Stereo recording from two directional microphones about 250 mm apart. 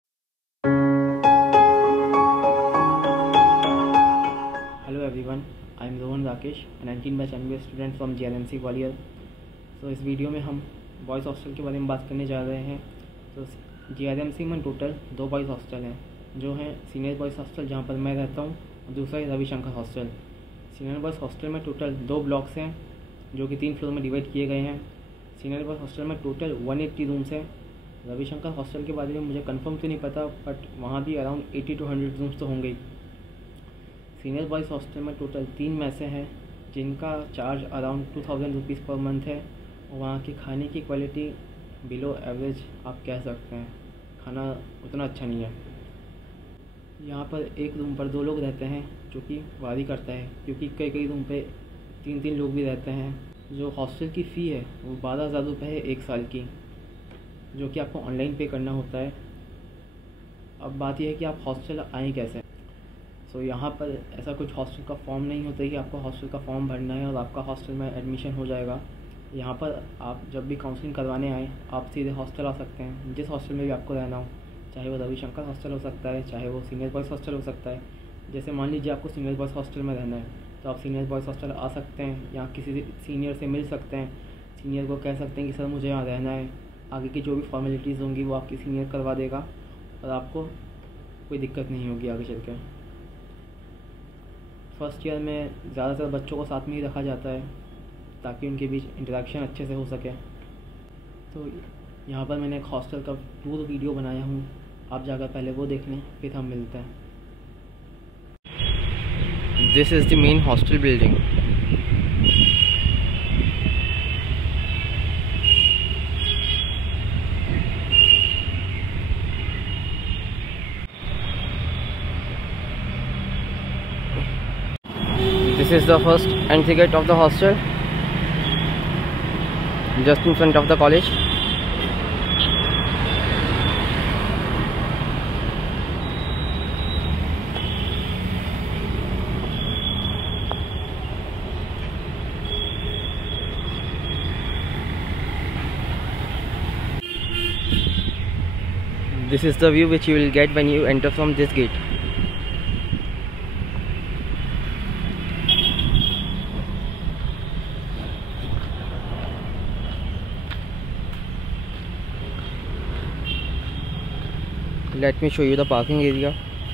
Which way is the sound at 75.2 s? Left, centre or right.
Centre.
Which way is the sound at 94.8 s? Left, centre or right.
Centre.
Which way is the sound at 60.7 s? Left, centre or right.
Centre.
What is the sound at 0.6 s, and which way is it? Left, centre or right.
Music, centre.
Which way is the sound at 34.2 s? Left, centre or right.
Centre.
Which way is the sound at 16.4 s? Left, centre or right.
Centre.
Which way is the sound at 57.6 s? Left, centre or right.
Centre.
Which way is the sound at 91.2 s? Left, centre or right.
Centre.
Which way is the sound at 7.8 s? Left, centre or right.
Centre.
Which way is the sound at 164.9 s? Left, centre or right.
Centre.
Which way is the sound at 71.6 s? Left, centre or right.
Centre.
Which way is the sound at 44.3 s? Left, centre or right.
Centre.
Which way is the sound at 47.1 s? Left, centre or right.
Centre.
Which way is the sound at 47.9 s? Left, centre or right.
Centre.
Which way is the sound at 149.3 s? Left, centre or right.
Centre.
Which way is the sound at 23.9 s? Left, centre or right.
Centre.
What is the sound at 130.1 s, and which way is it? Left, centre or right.
Speech, centre.